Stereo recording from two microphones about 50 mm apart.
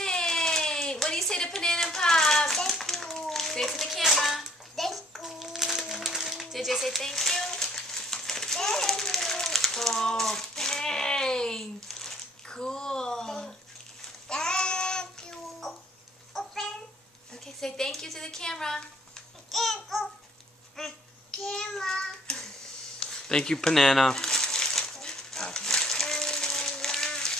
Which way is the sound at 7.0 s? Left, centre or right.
Centre.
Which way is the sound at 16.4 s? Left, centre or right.
Centre.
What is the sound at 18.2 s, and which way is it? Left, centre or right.
Babbling, centre.